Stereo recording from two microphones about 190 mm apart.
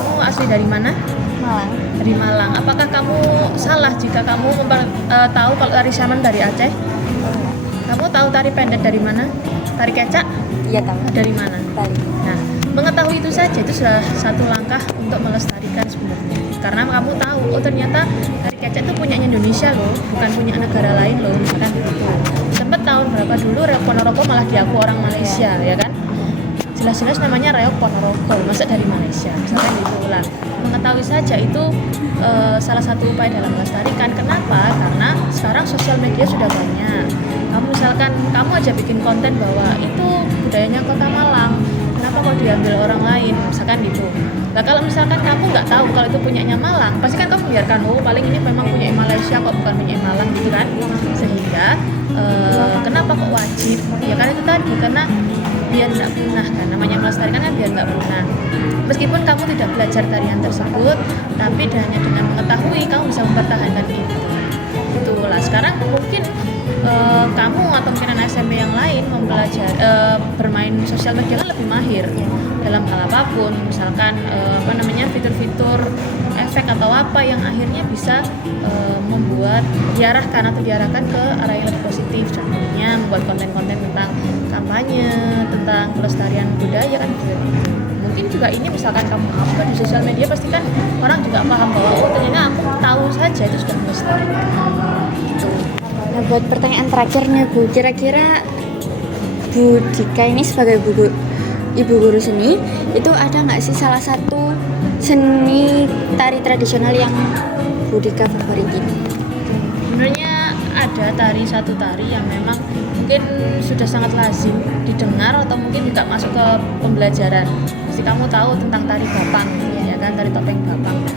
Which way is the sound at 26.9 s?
65° right (ahead or behind).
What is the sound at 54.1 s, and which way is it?
Speech, 75° right (ahead or behind).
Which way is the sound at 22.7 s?
70° right (ahead or behind).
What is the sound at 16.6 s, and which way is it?
A woman's voice, 70° right (ahead or behind).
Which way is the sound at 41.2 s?
75° right (ahead or behind).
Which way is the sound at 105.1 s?
40° right (ahead or behind).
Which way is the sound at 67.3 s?
70° right (ahead or behind).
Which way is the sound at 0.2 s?
65° right (ahead or behind).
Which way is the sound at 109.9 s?
65° right (ahead or behind).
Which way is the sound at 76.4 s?
70° right (ahead or behind).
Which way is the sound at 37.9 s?
75° right (ahead or behind).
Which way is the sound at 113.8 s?
60° right (ahead or behind).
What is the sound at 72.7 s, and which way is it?
Speech, 70° right (ahead or behind).